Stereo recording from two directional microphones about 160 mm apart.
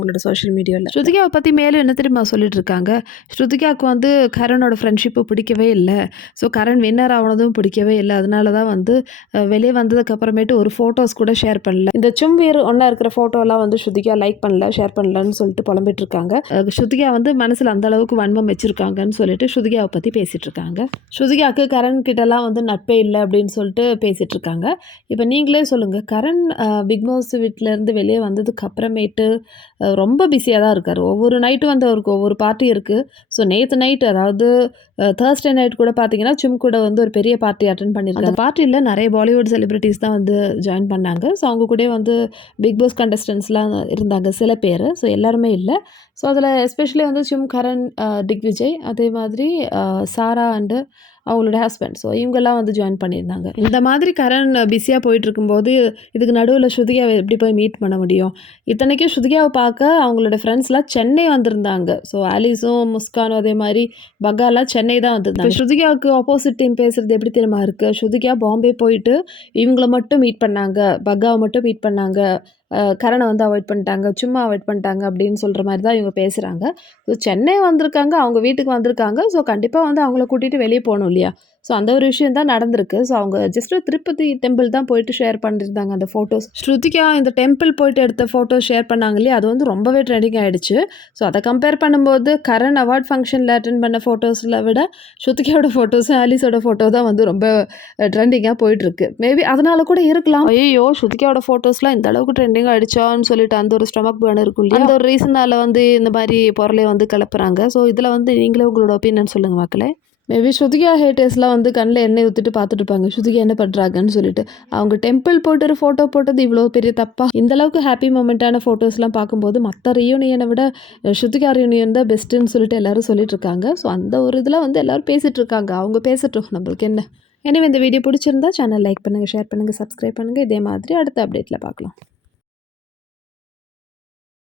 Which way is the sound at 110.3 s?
25° left (ahead or behind).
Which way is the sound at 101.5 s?
65° left (ahead or behind).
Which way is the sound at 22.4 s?
30° left (ahead or behind).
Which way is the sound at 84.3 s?
25° left (ahead or behind).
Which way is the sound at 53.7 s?
55° left (ahead or behind).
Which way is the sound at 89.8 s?
30° left (ahead or behind).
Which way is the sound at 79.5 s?
10° right (ahead or behind).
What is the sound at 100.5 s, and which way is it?
Speech, 60° left (ahead or behind).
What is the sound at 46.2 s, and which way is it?
Speech, 25° left (ahead or behind).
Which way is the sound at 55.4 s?
40° left (ahead or behind).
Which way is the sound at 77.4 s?
20° left (ahead or behind).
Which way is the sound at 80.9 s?
30° left (ahead or behind).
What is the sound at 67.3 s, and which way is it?
Speech, 35° left (ahead or behind).